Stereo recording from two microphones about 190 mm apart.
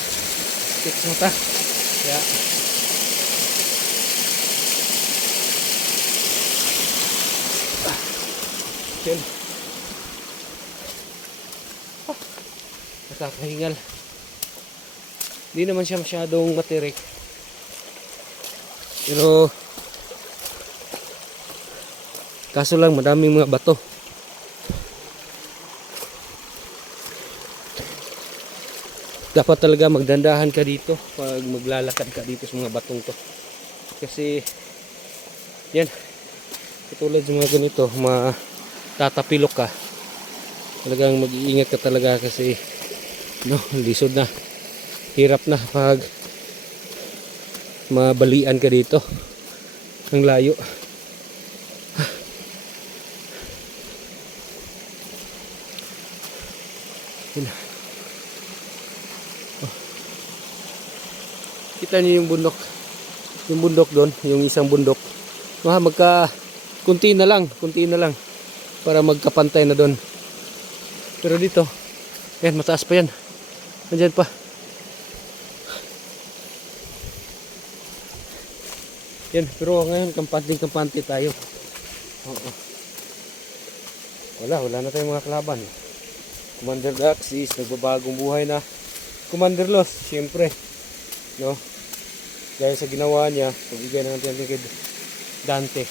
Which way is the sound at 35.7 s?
Centre (ahead or behind).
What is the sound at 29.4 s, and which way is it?
Speech, 20° right (ahead or behind).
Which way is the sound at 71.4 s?
10° left (ahead or behind).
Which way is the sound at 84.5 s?
15° left (ahead or behind).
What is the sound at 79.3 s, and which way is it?
Speech, 10° left (ahead or behind).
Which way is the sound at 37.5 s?
25° right (ahead or behind).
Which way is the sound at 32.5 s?
Centre (ahead or behind).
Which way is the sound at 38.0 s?
10° right (ahead or behind).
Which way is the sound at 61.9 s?
10° right (ahead or behind).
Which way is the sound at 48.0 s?
30° right (ahead or behind).